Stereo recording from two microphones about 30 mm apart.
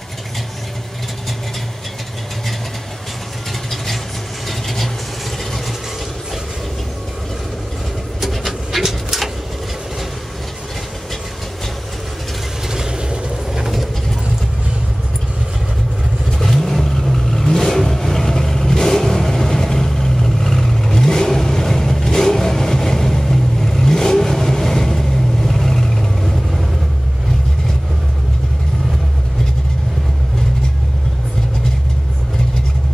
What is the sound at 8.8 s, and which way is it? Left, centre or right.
Pigeon, centre.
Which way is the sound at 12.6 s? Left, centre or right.
Centre.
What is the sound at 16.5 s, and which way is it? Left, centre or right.
Vehicle, centre.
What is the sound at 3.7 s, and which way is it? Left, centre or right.
Vehicle, centre.